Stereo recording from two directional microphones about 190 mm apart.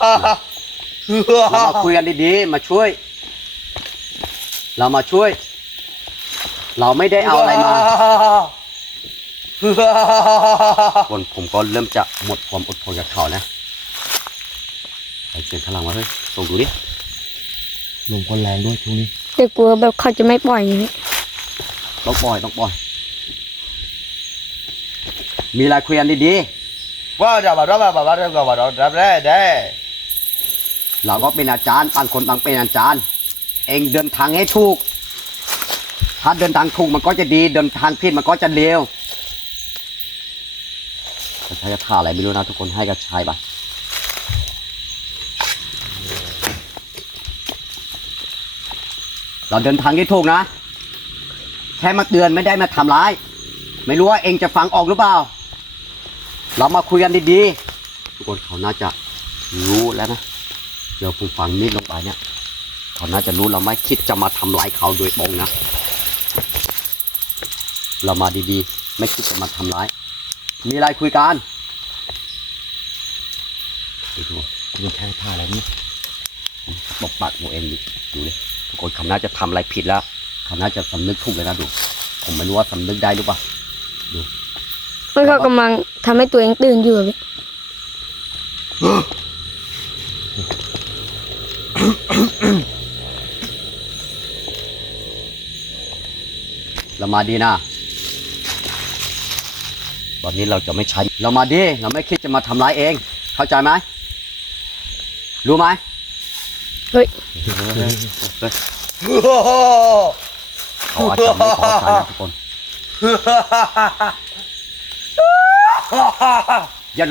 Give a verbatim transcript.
เรามาคุยกันดีๆมาช่วยเรามาช่วยเราไม่ได้เอาอะไรมาคนผมก็เริ่มจะหมดความอดทนกับเขานะไอเสียงพลังมาเฮ้ยส่งดูดิลมก็แรงด้วยช่วงนี้แต่กลัวแบบเขาจะไม่ปล่อยอย่างนี้ต้องปล่อยต้องปล่อยมีอะไรคุยกันดีๆว่าจะมารับมาแบบว่าเรื่องก็มารับได้ได้เราก็เป็นอาจารย์ต่างคนต่างเป็นอาจารย์เองเดินทางให้ถูกถ้าเดินทางถูกมันก็จะดีเดินทางผิดมันก็จะเลวจะใช้ท่าอะไรไม่รู้นะทุกคนให้กับชายปะเราเดินทางที่ถูกนะแค่มาเตือนไม่ได้มาทำร้ายไม่รู้ว่าเองจะฟังออกหรือเปล่าเรามาคุยกันดีๆทุกคนเขาน่าจะรู้แล้วนะเดี๋ยวผมฟังมีดลงไปเนี่ยเขาน่าจะรู้เราไม่คิดจะมาทำร้ายเขาโดยตรงนะเรามาดีๆไม่คิดจะมาทำร้ายมีอะไรคุยกันดูดูดูแค่ท่าอะไรนี่ตบปากตัวเองดิดูดิทุกคนเขาน่าจะทำอะไรผิดแล้วเขาน่าจะสำนึกถูกเลยนะดูผมไม่รู้ว่าสำนึกได้หรือเปล่าดูมันก็กำลังทำให้ตัวเองตื่นอยู่พี่เรามาดีนะตอนนี้เราจะไม่ใช้เรามาดีเราไม่คิดจะมาทำร้ายเองเข้าใจไหมรู้ไหมเฮ้ยเขาอาจจะไม่พอใจนะทุกคน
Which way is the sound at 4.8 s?
5° right (ahead or behind).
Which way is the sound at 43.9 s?
10° left (ahead or behind).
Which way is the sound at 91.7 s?
10° left (ahead or behind).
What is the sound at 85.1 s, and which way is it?
Speech, 10° right (ahead or behind).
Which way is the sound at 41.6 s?
25° right (ahead or behind).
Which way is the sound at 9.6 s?
5° left (ahead or behind).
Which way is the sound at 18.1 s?
45° right (ahead or behind).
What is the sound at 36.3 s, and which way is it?
Music, 15° right (ahead or behind).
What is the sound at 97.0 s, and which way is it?
Speech, 5° right (ahead or behind).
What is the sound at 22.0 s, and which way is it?
Speech, 15° right (ahead or behind).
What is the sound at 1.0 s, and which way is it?
Speech, centre (ahead or behind).